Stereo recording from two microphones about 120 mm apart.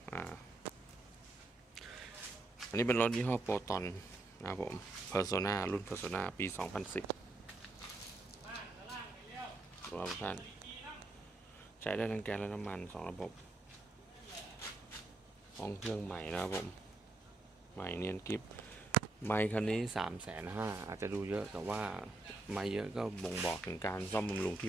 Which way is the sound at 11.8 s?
10° left (ahead or behind).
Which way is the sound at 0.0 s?
15° left (ahead or behind).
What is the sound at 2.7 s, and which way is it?
Speech, 20° left (ahead or behind).